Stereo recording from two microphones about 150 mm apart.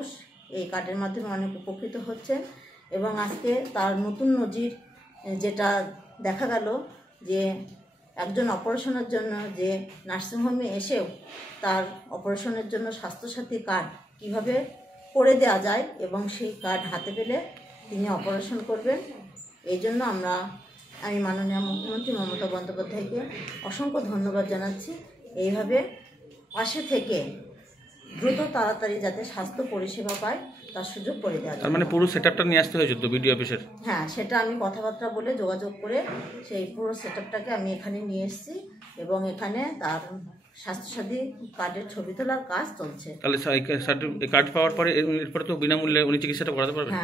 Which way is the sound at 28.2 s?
10° left (ahead or behind).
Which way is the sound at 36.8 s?
20° left (ahead or behind).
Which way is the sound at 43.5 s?
20° left (ahead or behind).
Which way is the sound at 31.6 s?
20° left (ahead or behind).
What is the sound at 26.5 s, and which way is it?
A woman's voice, 5° left (ahead or behind).